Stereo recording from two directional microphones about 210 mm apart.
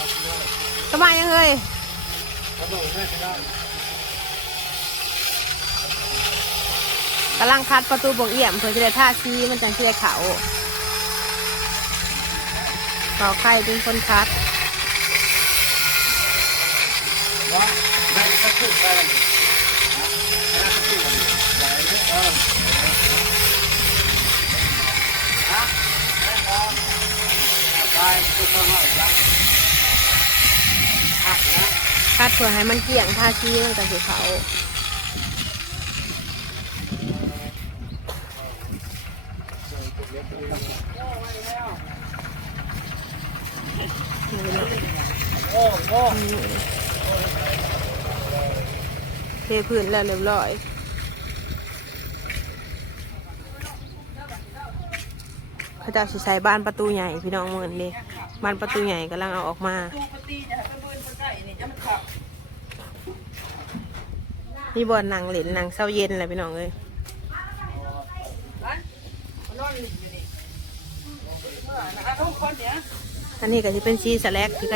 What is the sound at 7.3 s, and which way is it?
Speech, 10° right (ahead or behind).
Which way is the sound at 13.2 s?
15° right (ahead or behind).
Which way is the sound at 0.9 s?
10° right (ahead or behind).